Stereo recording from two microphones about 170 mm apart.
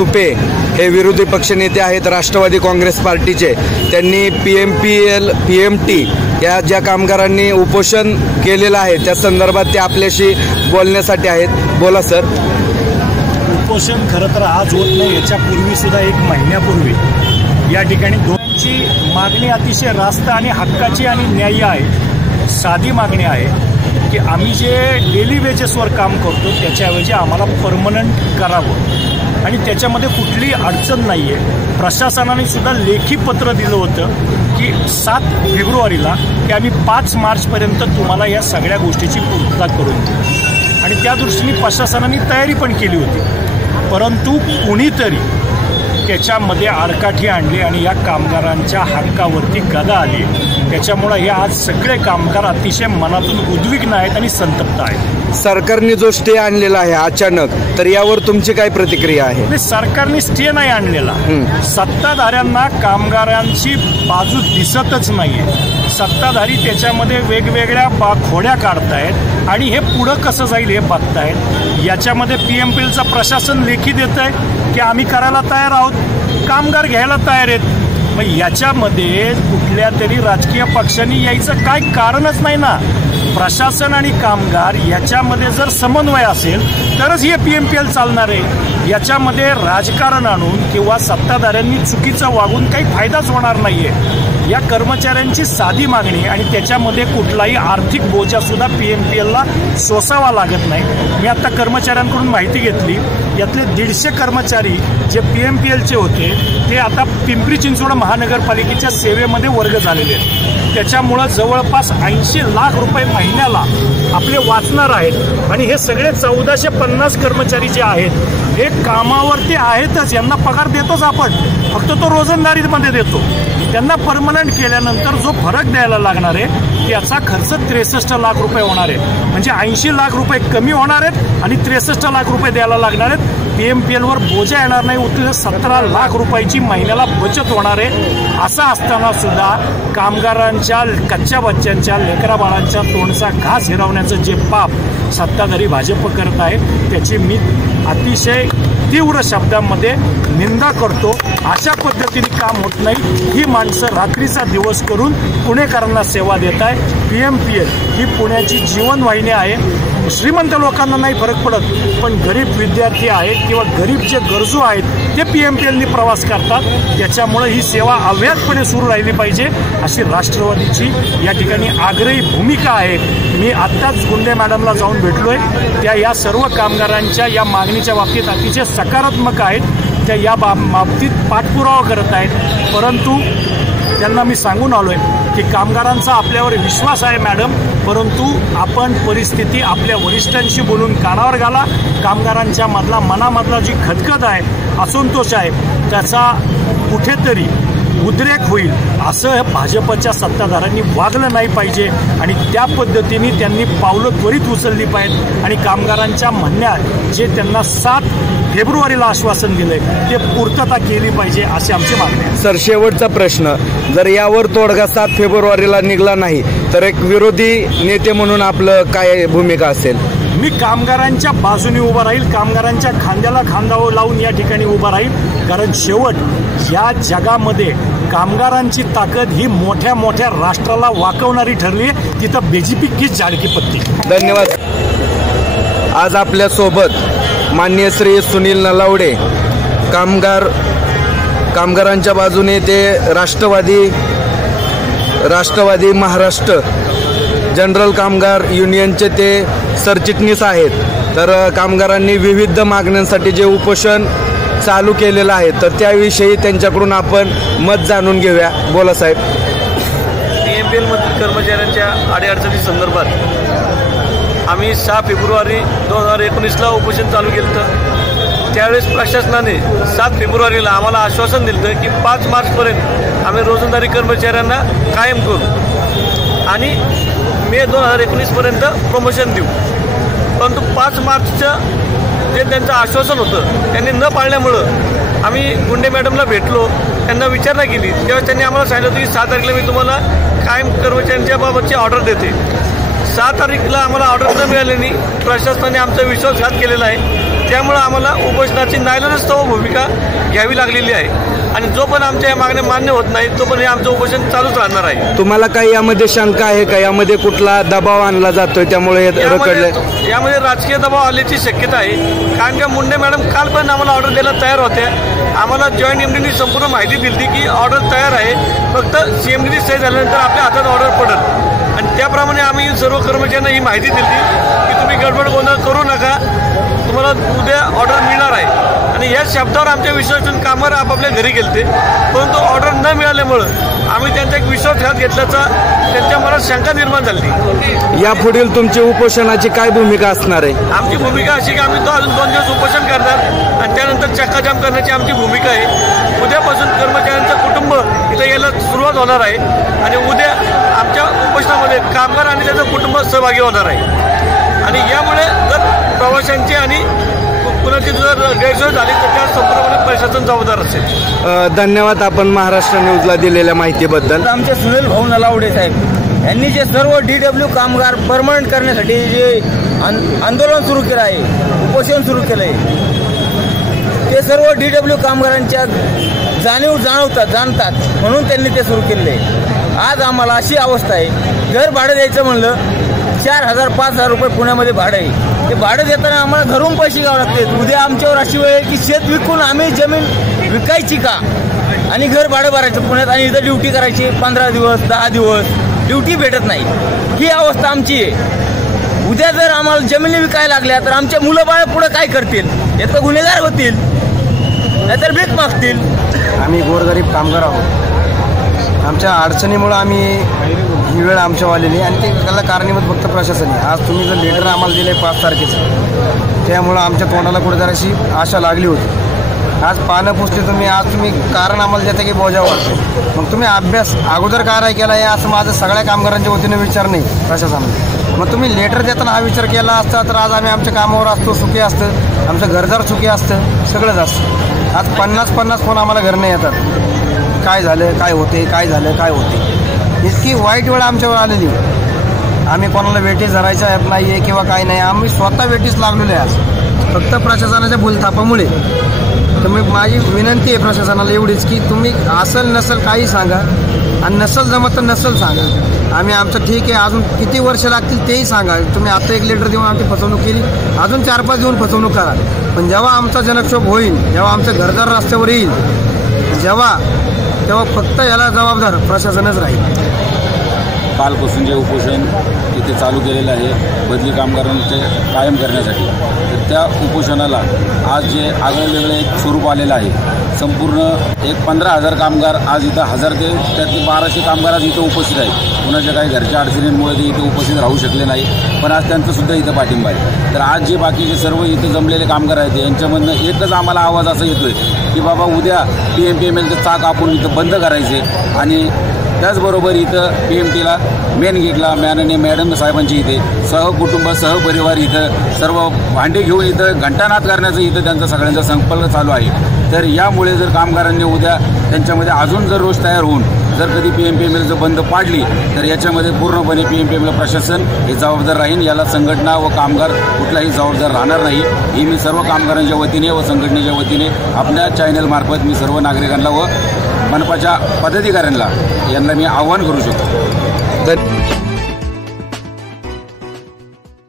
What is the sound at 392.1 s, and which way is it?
A man's voice, 20° left (ahead or behind).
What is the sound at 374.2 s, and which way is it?
A man's voice, 15° left (ahead or behind).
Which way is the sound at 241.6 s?
5° left (ahead or behind).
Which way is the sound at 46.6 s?
5° left (ahead or behind).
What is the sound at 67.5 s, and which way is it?
Speech, 5° left (ahead or behind).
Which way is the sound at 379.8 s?
15° left (ahead or behind).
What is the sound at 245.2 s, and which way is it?
A man's voice, centre (ahead or behind).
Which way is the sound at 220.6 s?
20° left (ahead or behind).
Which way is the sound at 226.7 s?
20° left (ahead or behind).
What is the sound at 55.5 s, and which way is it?
Speech, centre (ahead or behind).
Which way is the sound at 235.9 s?
Centre (ahead or behind).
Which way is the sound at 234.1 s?
Centre (ahead or behind).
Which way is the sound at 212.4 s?
10° left (ahead or behind).